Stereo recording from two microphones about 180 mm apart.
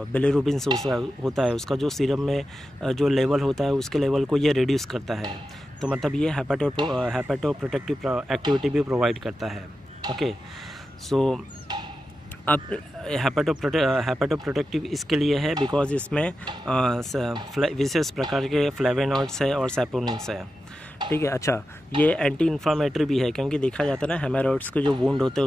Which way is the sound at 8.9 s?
Centre (ahead or behind).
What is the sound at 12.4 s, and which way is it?
Speech, 10° left (ahead or behind).